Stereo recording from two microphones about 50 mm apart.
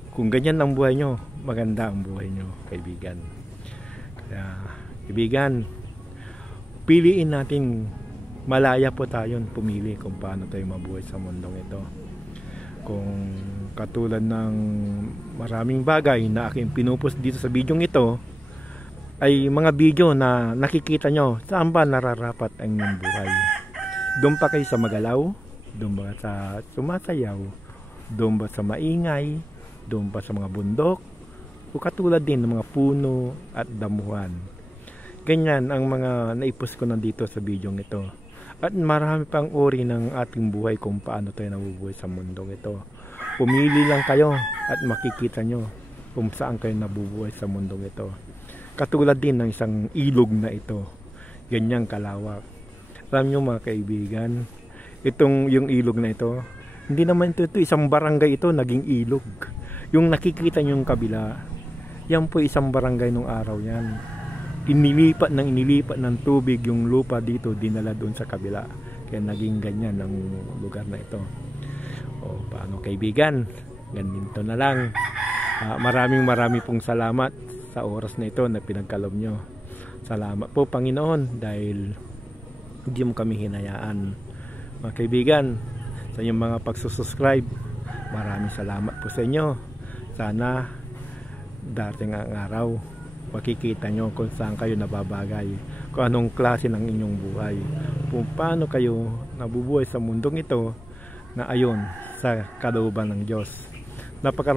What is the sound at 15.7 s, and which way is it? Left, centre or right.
Speech, centre.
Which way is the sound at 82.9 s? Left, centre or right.
Centre.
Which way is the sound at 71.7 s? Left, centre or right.
Left.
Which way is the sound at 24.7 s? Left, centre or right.
Centre.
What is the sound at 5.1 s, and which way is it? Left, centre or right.
Speech, left.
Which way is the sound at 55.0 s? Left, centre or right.
Left.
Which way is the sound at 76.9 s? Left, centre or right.
Left.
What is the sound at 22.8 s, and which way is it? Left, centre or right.
Chicken, centre.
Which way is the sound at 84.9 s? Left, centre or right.
Left.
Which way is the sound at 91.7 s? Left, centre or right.
Left.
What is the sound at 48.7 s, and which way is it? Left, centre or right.
A man's voice, left.